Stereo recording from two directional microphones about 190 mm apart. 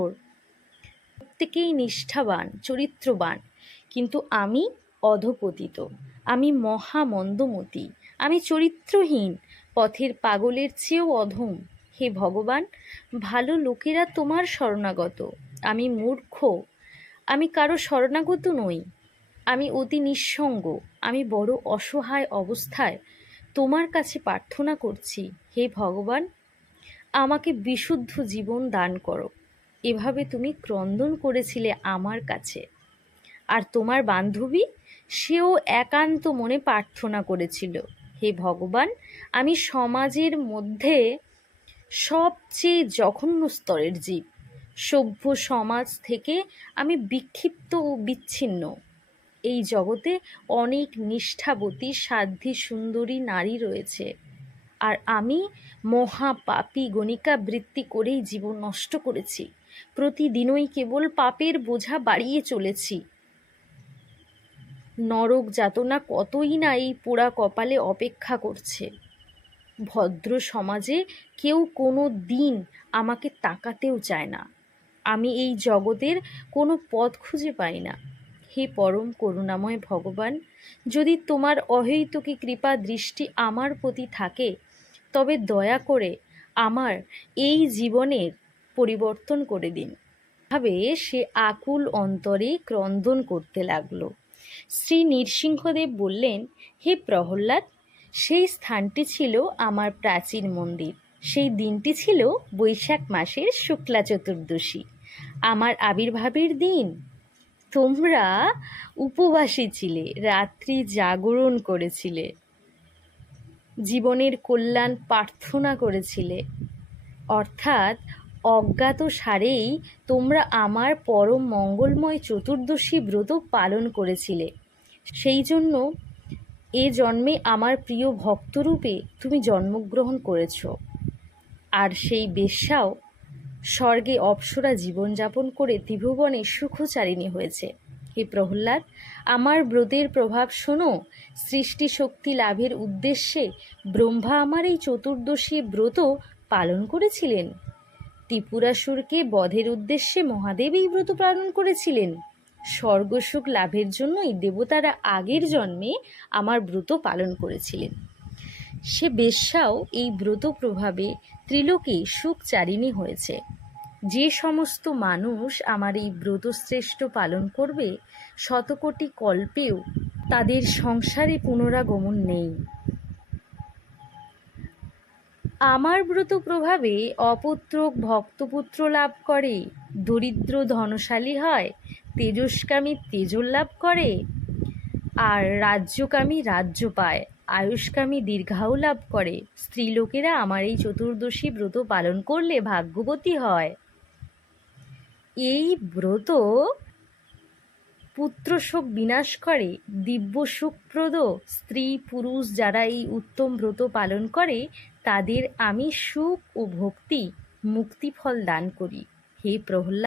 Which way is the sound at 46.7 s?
5° right (ahead or behind).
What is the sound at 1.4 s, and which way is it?
A woman's voice, centre (ahead or behind).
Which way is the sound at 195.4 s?
10° left (ahead or behind).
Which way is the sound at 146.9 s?
15° right (ahead or behind).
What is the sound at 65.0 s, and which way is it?
A woman's voice, 5° right (ahead or behind).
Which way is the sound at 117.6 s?
10° right (ahead or behind).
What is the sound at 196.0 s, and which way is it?
Speech, 25° left (ahead or behind).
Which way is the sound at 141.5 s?
15° right (ahead or behind).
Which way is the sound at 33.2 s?
Centre (ahead or behind).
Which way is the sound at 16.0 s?
10° right (ahead or behind).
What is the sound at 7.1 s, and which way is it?
A woman's voice, 10° right (ahead or behind).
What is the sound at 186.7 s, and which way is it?
Speech, 10° left (ahead or behind).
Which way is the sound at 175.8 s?
5° left (ahead or behind).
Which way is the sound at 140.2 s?
15° right (ahead or behind).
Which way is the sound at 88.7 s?
10° right (ahead or behind).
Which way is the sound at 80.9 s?
Centre (ahead or behind).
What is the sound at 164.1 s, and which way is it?
A woman's voice, 10° left (ahead or behind).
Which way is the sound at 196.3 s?
10° left (ahead or behind).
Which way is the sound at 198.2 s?
10° left (ahead or behind).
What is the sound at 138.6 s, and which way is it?
A woman's voice, 15° right (ahead or behind).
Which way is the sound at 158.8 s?
25° right (ahead or behind).